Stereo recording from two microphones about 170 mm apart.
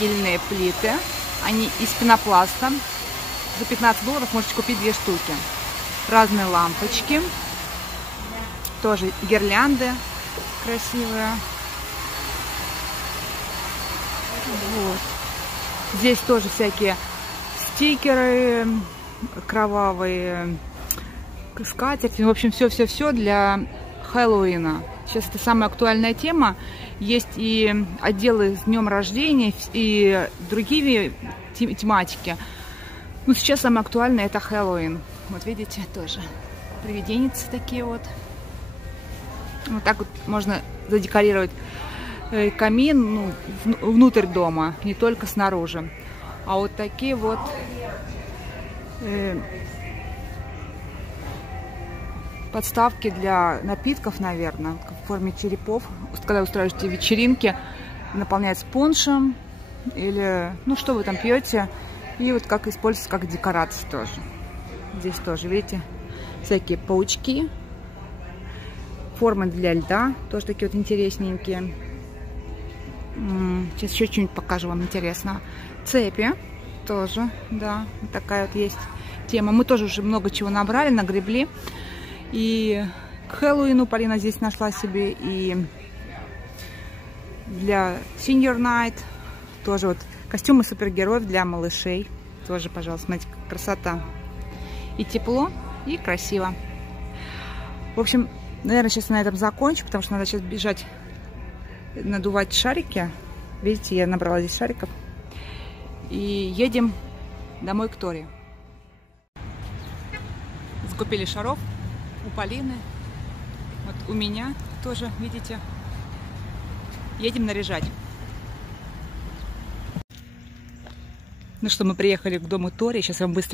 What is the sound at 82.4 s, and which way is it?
A man's voice, centre (ahead or behind).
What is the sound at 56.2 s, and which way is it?
Speech, centre (ahead or behind).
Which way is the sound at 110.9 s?
Centre (ahead or behind).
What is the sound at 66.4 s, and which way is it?
Speech, 20° left (ahead or behind).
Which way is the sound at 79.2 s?
5° right (ahead or behind).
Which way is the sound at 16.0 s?
5° left (ahead or behind).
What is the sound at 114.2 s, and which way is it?
Speech, 5° left (ahead or behind).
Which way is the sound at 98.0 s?
20° left (ahead or behind).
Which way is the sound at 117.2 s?
Centre (ahead or behind).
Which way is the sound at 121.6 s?
5° right (ahead or behind).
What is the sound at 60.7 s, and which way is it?
Speech, centre (ahead or behind).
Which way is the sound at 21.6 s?
10° left (ahead or behind).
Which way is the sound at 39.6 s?
5° right (ahead or behind).